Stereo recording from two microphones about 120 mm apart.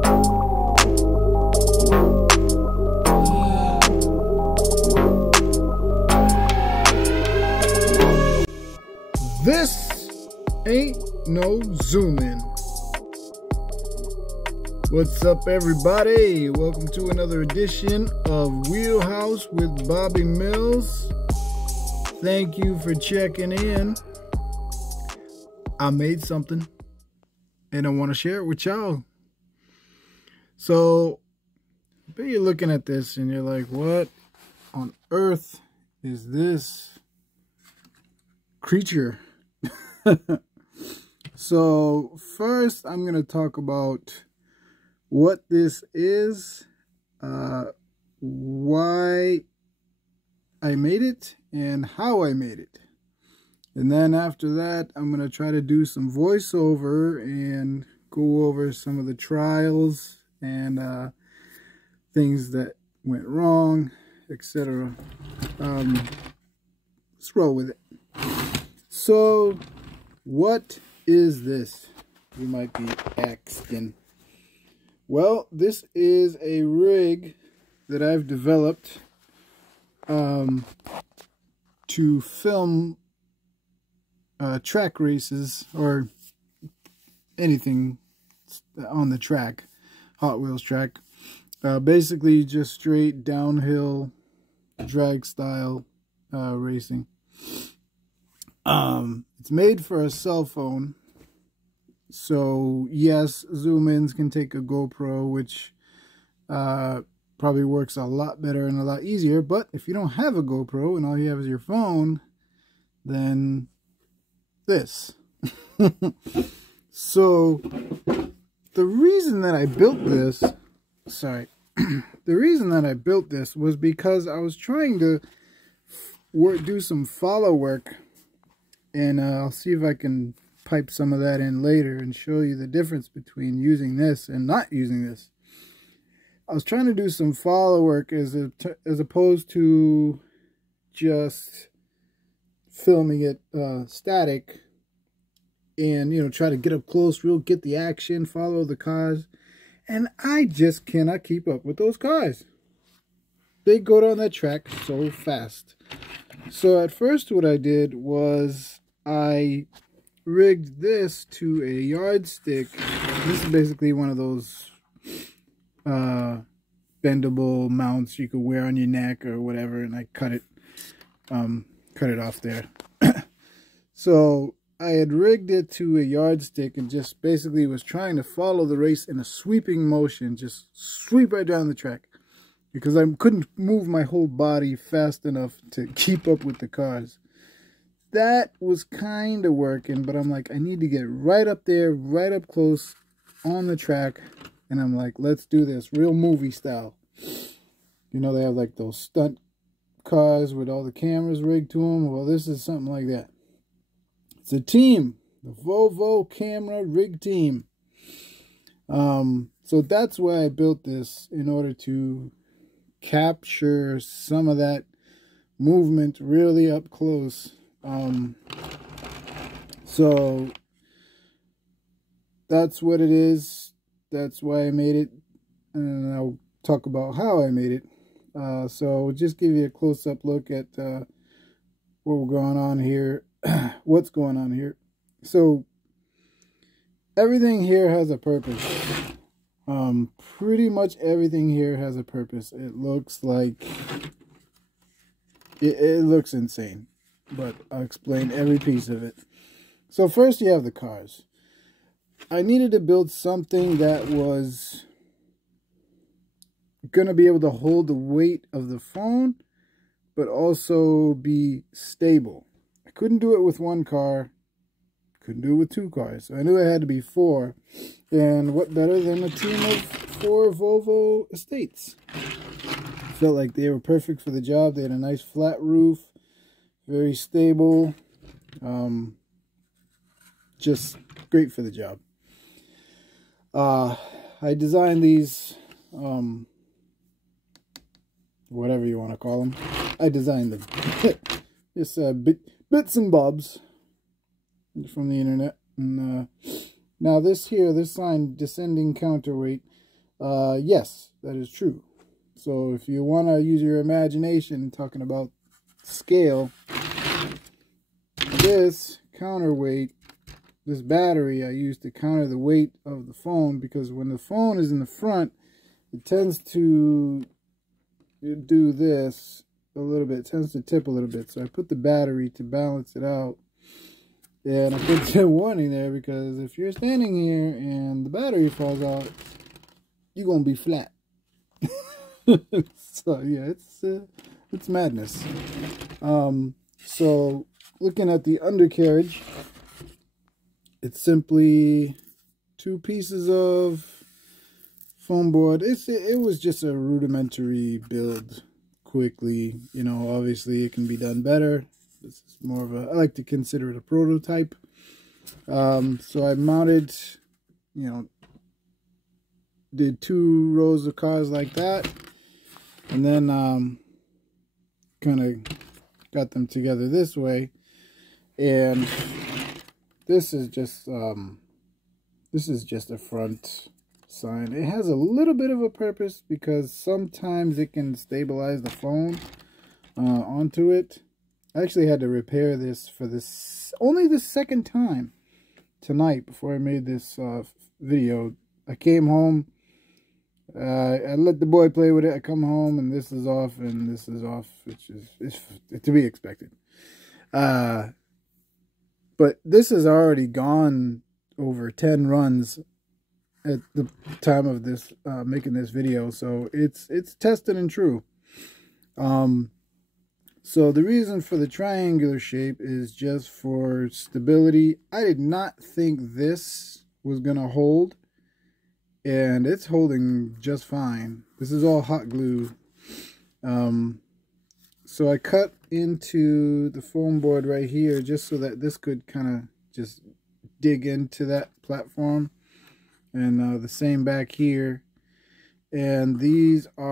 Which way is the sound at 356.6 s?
50° right (ahead or behind).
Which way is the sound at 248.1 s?
50° right (ahead or behind).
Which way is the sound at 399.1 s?
15° right (ahead or behind).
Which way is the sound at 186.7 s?
35° right (ahead or behind).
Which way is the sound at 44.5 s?
25° right (ahead or behind).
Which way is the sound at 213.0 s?
55° right (ahead or behind).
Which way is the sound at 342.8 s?
80° right.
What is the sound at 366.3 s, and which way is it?
Speech, 40° right (ahead or behind).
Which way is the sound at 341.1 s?
80° right.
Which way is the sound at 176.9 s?
50° right (ahead or behind).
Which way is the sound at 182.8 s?
45° right (ahead or behind).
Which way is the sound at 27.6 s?
15° right (ahead or behind).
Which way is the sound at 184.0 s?
30° right (ahead or behind).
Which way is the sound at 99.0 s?
35° right (ahead or behind).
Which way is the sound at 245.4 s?
25° right (ahead or behind).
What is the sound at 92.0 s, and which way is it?
Speech, 30° right (ahead or behind).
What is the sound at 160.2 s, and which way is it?
Speech, 20° right (ahead or behind).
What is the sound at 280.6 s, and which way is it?
Speech, 60° right (ahead or behind).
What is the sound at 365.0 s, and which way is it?
Speech, 60° right (ahead or behind).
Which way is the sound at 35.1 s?
60° right (ahead or behind).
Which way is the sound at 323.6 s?
30° right (ahead or behind).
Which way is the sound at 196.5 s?
60° right (ahead or behind).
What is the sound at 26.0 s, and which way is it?
Speech, 15° right (ahead or behind).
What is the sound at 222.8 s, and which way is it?
Speech, 45° right (ahead or behind).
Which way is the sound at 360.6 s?
60° right (ahead or behind).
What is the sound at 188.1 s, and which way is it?
Speech, 40° right (ahead or behind).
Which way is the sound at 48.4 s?
30° right (ahead or behind).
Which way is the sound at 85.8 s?
25° right (ahead or behind).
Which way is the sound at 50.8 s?
60° right (ahead or behind).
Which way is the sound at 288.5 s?
50° right (ahead or behind).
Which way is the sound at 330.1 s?
45° right (ahead or behind).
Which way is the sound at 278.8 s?
25° right (ahead or behind).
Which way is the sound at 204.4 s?
55° right (ahead or behind).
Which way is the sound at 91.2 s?
40° right (ahead or behind).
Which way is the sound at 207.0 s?
50° right (ahead or behind).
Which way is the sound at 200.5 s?
40° right (ahead or behind).